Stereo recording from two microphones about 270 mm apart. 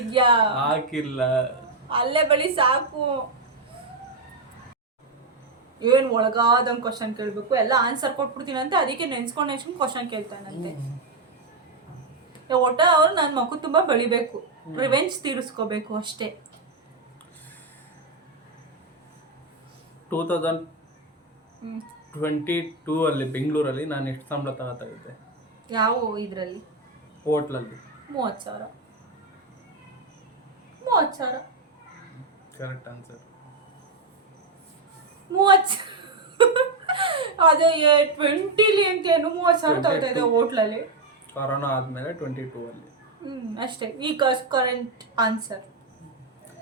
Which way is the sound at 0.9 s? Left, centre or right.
Centre.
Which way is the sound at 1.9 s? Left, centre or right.
Centre.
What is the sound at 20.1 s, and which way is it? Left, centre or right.
Speech, centre.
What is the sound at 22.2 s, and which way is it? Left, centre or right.
Speech, centre.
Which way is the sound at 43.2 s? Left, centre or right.
Centre.